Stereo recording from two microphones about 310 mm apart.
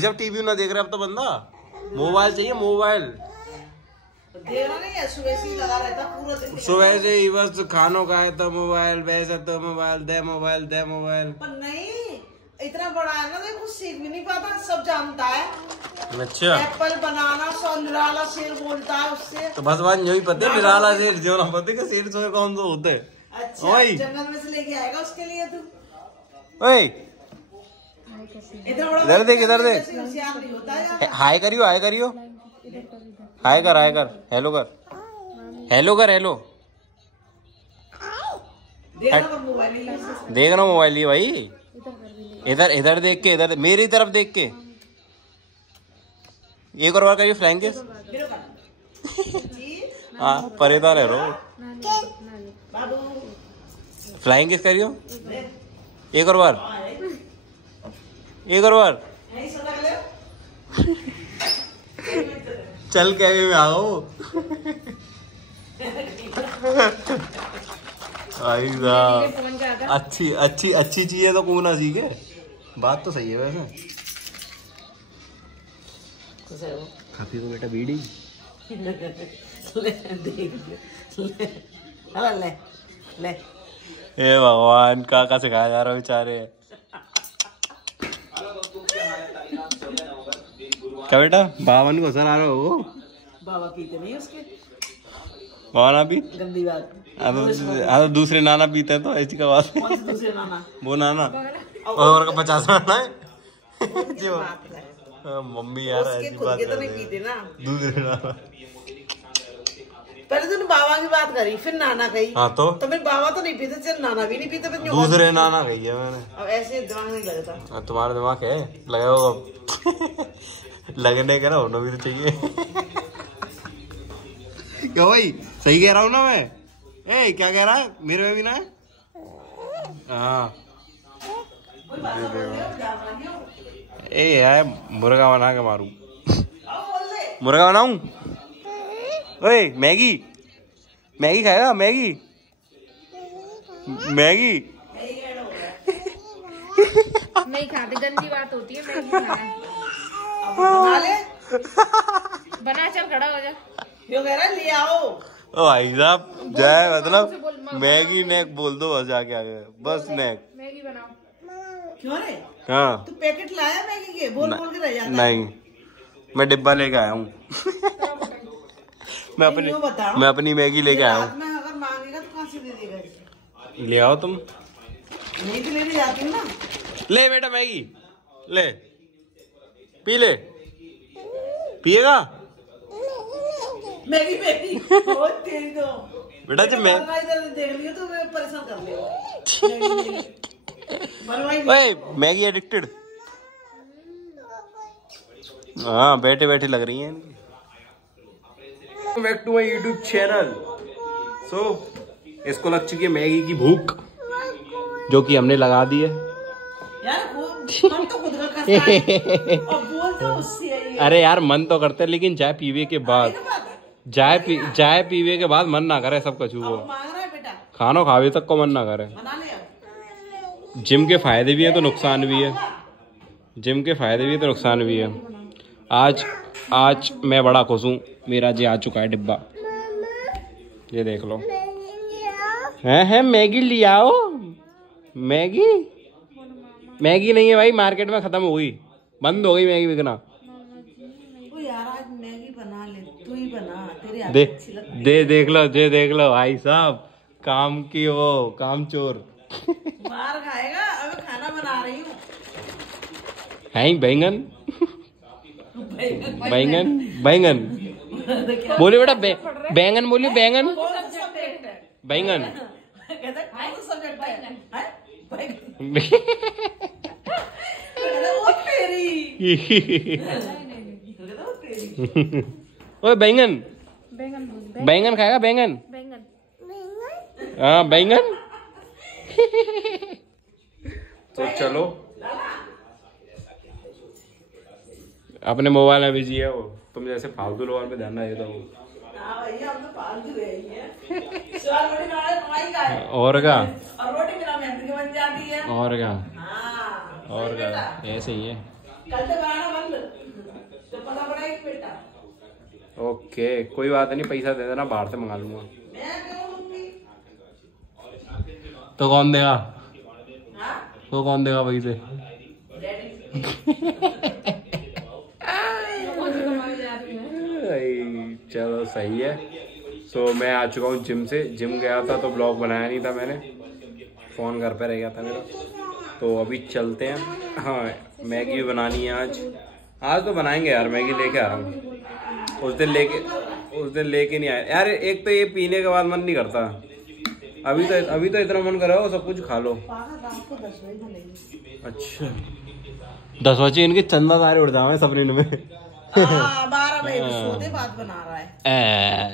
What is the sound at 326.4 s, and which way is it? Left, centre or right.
A man's voice, centre.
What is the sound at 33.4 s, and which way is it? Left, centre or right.
A man's voice, centre.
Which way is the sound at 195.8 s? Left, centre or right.
Centre.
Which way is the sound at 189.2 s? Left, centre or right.
Centre.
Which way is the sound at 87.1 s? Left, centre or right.
Centre.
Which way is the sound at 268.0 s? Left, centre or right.
Centre.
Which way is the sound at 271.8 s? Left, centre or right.
Right.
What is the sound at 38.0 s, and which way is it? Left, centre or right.
Music, centre.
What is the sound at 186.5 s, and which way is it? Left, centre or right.
A man's voice, right.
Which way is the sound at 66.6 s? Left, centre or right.
Centre.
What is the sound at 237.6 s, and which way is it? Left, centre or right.
Speech, centre.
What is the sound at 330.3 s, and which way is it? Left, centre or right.
A man's voice, centre.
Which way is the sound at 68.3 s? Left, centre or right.
Centre.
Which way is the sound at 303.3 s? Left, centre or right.
Centre.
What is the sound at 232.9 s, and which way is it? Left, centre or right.
Speech, centre.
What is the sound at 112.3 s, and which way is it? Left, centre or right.
A man's voice, right.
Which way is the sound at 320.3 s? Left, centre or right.
Centre.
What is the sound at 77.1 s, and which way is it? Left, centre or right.
Speech, right.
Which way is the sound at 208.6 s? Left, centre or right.
Centre.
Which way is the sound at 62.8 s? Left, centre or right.
Centre.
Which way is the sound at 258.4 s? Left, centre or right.
Centre.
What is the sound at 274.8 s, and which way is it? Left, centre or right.
A woman's voice, centre.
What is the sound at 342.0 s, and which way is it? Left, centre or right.
Speech, centre.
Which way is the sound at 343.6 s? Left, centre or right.
Centre.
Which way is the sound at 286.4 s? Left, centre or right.
Centre.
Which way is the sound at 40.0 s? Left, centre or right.
Centre.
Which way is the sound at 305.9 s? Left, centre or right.
Centre.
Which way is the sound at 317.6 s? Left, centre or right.
Centre.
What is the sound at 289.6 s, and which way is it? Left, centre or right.
A woman's voice, centre.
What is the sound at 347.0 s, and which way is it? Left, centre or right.
Speech, centre.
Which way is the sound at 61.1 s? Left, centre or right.
Centre.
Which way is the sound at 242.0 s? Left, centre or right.
Centre.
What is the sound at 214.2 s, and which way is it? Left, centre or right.
A man's voice, centre.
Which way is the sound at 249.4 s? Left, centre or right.
Centre.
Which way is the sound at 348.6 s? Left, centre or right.
Centre.